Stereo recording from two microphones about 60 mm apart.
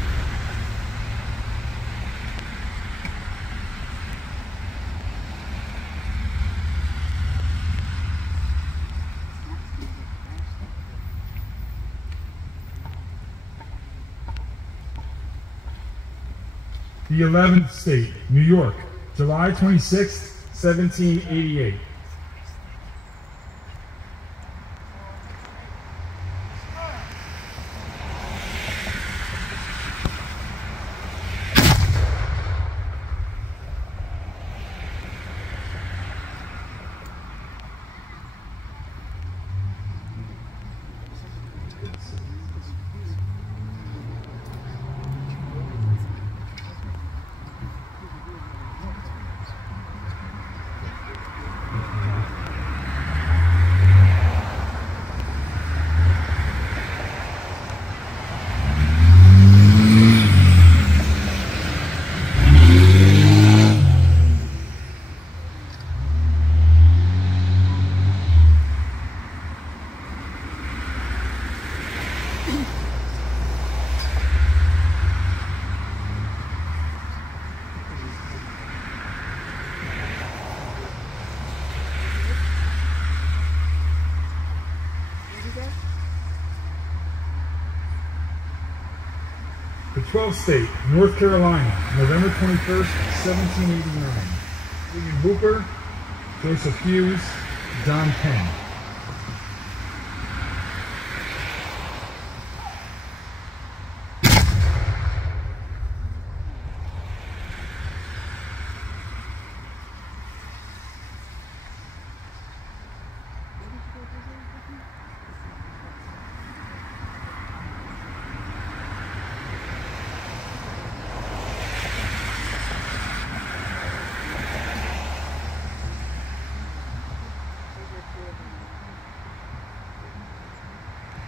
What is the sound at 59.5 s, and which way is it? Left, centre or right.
Vehicle, left.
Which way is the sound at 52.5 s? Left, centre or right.
Left.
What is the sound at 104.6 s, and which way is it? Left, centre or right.
Artillery fire, centre.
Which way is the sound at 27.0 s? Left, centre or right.
Centre.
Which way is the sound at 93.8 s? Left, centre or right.
Centre.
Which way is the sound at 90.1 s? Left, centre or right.
Left.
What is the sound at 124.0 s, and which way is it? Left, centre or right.
Vehicle, centre.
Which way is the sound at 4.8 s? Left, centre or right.
Centre.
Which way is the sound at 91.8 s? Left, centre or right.
Left.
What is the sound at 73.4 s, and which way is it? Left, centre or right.
Vehicle, centre.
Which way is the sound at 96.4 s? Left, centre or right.
Left.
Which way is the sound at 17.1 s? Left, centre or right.
Left.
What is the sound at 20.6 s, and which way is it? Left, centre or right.
Speech, left.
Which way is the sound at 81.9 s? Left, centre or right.
Centre.